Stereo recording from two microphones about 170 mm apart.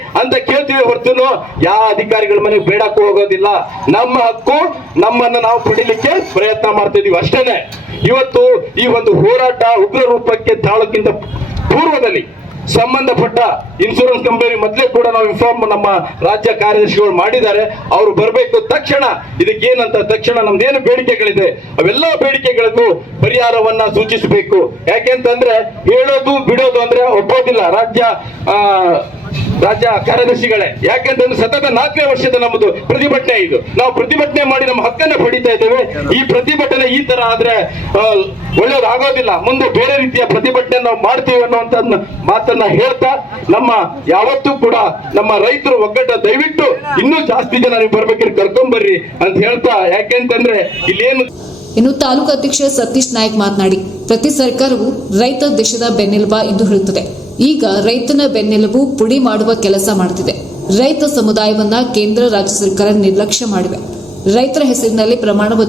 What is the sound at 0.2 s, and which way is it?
A man's voice, 50° right (ahead or behind).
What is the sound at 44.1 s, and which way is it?
A man's voice, 50° right (ahead or behind).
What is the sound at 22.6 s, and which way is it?
A man's voice, 50° right (ahead or behind).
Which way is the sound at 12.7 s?
50° right (ahead or behind).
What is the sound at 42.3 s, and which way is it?
A man's voice, 45° right (ahead or behind).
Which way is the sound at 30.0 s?
50° right (ahead or behind).